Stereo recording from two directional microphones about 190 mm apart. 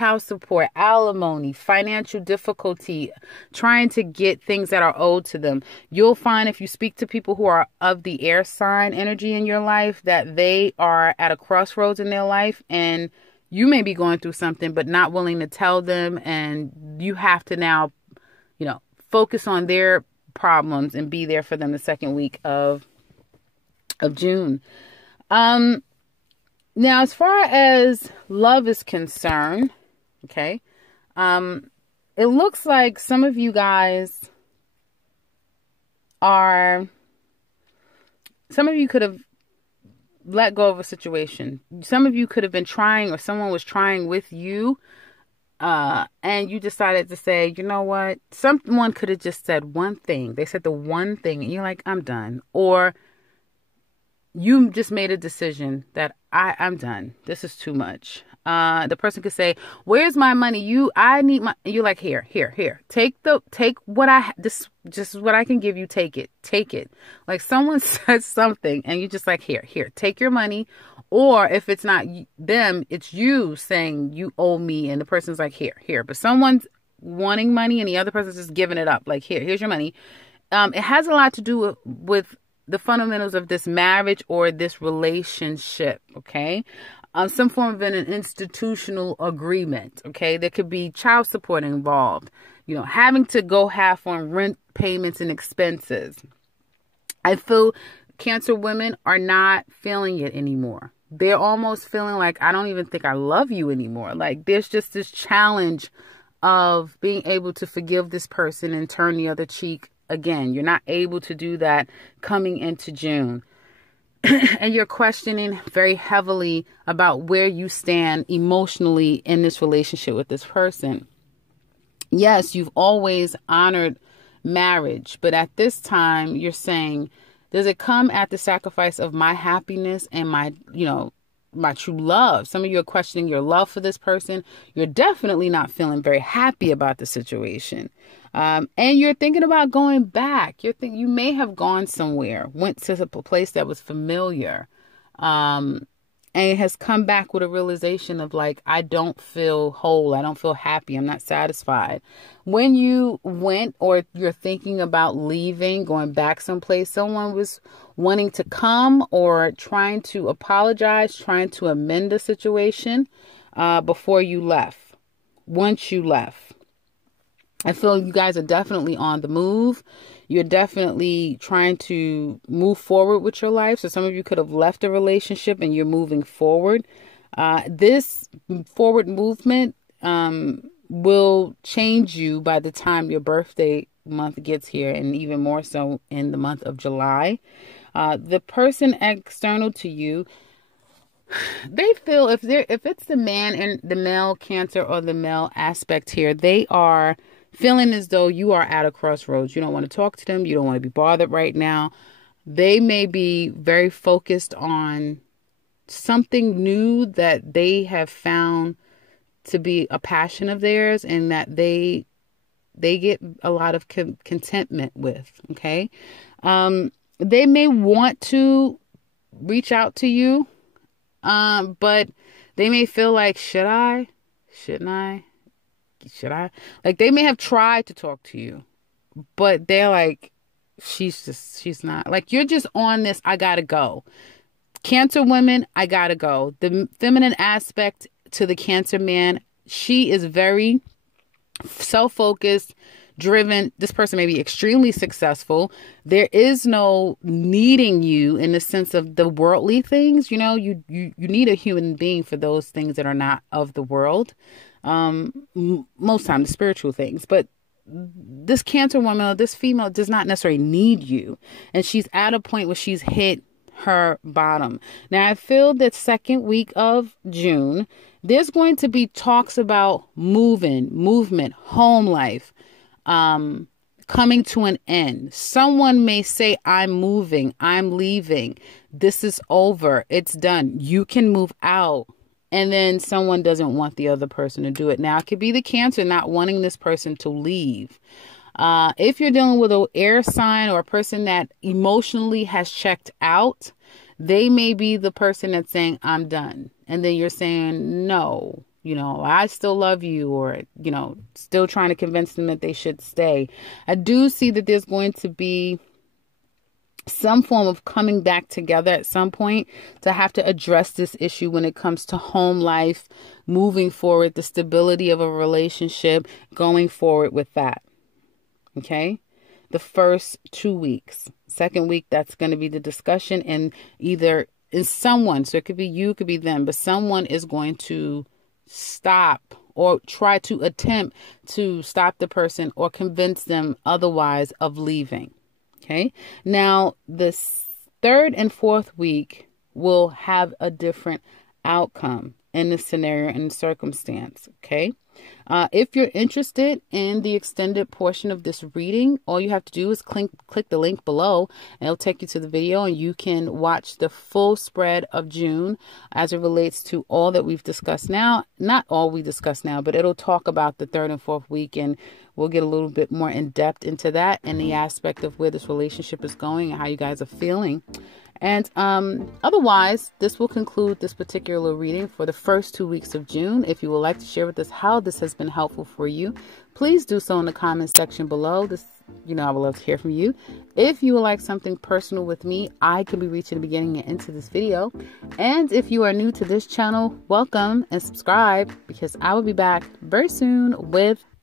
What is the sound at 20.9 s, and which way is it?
Speech, 10° left (ahead or behind).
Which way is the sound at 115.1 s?
20° right (ahead or behind).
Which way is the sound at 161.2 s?
25° left (ahead or behind).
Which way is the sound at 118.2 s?
30° left (ahead or behind).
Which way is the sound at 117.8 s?
10° left (ahead or behind).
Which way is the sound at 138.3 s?
45° left (ahead or behind).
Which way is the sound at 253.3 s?
45° left (ahead or behind).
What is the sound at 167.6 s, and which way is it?
Speech, 30° left (ahead or behind).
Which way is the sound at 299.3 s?
35° left (ahead or behind).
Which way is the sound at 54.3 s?
10° right (ahead or behind).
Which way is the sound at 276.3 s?
40° left (ahead or behind).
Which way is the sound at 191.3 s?
55° left (ahead or behind).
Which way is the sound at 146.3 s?
45° left (ahead or behind).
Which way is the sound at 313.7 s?
30° left (ahead or behind).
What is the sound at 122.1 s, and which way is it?
Speech, 40° left (ahead or behind).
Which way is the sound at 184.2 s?
30° left (ahead or behind).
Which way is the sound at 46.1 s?
5° left (ahead or behind).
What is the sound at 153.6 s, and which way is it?
Speech, 20° left (ahead or behind).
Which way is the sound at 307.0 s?
35° left (ahead or behind).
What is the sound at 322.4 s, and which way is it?
Speech, 40° left (ahead or behind).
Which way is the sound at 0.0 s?
Centre (ahead or behind).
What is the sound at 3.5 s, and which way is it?
Speech, centre (ahead or behind).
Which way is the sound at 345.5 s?
35° left (ahead or behind).